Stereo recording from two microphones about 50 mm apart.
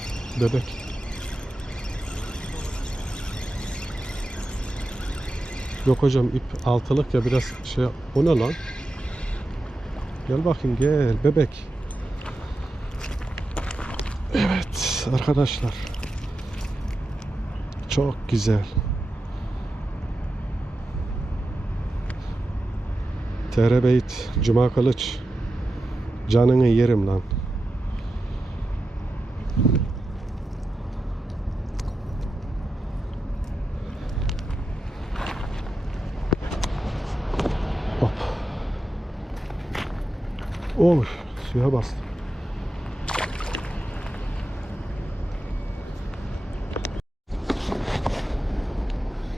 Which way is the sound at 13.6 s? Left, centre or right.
Left.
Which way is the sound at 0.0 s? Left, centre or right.
Centre.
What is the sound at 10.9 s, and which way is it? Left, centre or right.
Speech, left.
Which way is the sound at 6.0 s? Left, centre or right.
Centre.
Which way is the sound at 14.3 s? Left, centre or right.
Centre.